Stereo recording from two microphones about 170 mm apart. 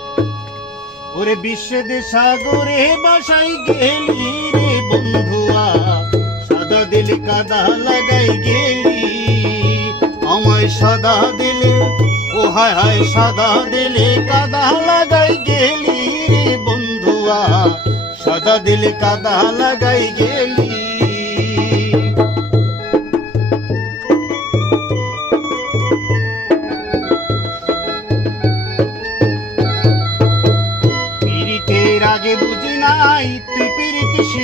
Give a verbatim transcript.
ওরে বিশ্বের সাগরে বাসাই গেলি রে বন্ধুয়া, সাদা দিলে কাদা লাগাই গেলি আমায়, সাদা দিলে ও হায় হায় সাদা দিলে কাদা লাগাই গেলি রে বন্ধুয়া, সাদা দিলে কাদা লাগাই গেলি। পিরিতের আগে বুঝি নাই তুই পিরিতি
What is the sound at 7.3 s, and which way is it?
Music, 65° left (ahead or behind).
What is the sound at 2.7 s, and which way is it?
Music, 60° left (ahead or behind).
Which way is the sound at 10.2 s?
25° left (ahead or behind).